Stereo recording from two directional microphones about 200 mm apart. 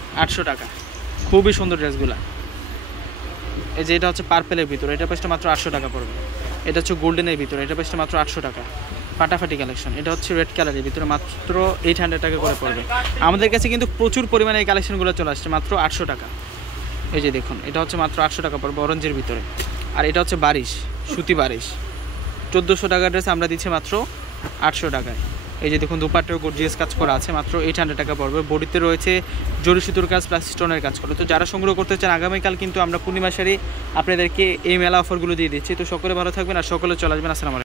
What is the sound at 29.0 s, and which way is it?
Speech, centre (ahead or behind).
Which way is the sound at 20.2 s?
Centre (ahead or behind).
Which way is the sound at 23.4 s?
Centre (ahead or behind).